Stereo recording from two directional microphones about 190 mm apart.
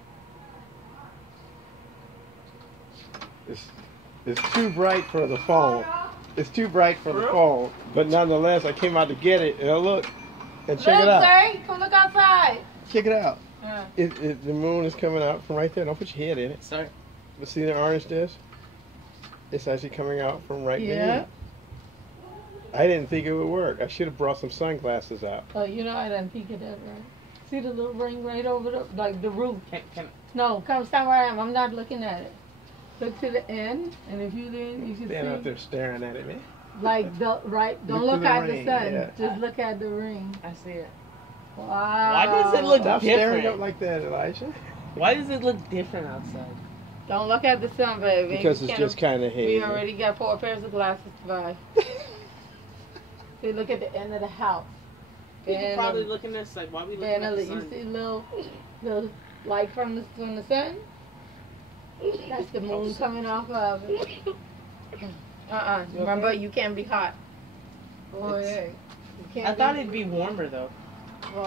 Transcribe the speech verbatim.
It's, it's too bright for the phone. It's too bright for the phone, but nonetheless, I came out to get it, and I look, and check look, it out. Sir, come look outside. Check it out. Uh. It, it, the moon is coming out from right there. Don't put your head in it. Sorry. But see the orange disc? It's actually coming out from right there. Yeah. I didn't think it would work. I should have brought some sunglasses out. Oh, you know I didn't think of that, right? See the little ring right over the, like the roof. Can, can, no, come stand where I am. I'm not looking at it. Look to the end, and if you then you should stand see, out there staring at it, man. Like the right. Don't look, look at the, the sun. Yeah. Just look at the ring. I see it. Wow. Why does it look Stop different? Staring up like that, Elijah. Why does it look different outside? Don't look at the sun, baby. Because it's just kind of hazy. We already got four pairs of glasses to buy. See, look at the end of the house. People and probably um, looking at this like, why are we looking at the sun? You see little, little light from the, from the sun? That's the moon coming off of it. Uh-uh. You Remember, okay? You can't be hot. Oh, yeah. You can't I thought it'd be warmer, though.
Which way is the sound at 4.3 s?
35° right (ahead or behind).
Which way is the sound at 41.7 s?
40° right (ahead or behind).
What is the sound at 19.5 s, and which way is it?
Speech, 35° right (ahead or behind).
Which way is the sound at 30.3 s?
45° right (ahead or behind).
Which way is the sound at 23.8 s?
35° right (ahead or behind).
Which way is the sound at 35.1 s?
40° right (ahead or behind).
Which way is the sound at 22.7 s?
35° right (ahead or behind).